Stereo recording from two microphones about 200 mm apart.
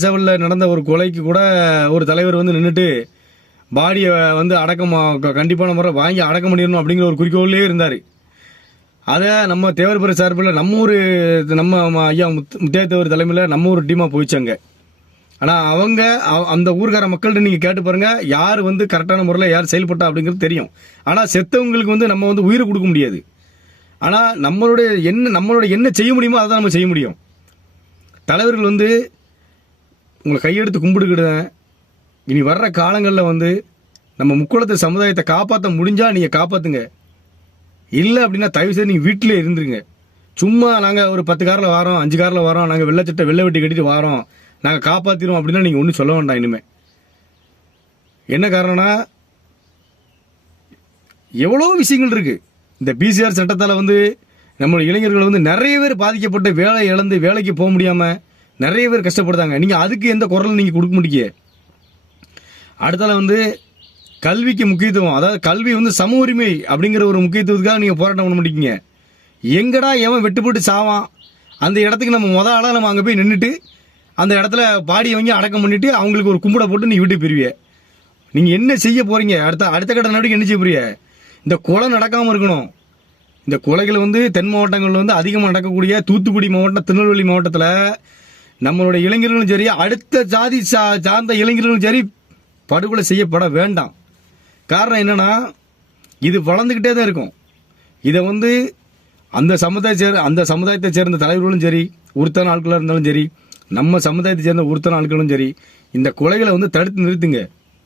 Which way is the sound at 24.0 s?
50° right (ahead or behind).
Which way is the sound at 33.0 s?
45° right (ahead or behind).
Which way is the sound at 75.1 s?
50° right (ahead or behind).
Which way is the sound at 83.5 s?
50° right (ahead or behind).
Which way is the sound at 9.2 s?
50° right (ahead or behind).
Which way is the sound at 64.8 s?
55° right (ahead or behind).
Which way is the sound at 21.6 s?
50° right (ahead or behind).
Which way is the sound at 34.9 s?
50° right (ahead or behind).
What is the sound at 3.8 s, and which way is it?
A man's voice, 55° right (ahead or behind).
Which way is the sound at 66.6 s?
45° right (ahead or behind).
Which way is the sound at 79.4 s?
55° right (ahead or behind).